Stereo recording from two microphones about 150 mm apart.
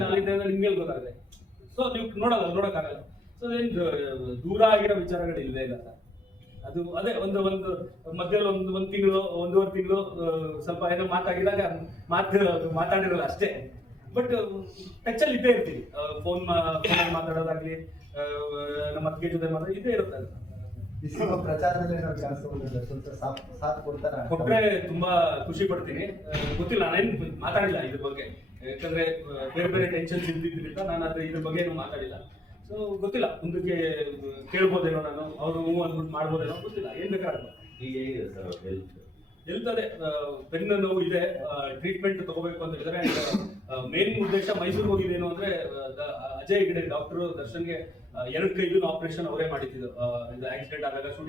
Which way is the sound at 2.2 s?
25° right (ahead or behind).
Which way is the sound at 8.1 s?
20° right (ahead or behind).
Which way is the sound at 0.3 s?
20° right (ahead or behind).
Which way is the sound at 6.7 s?
20° right (ahead or behind).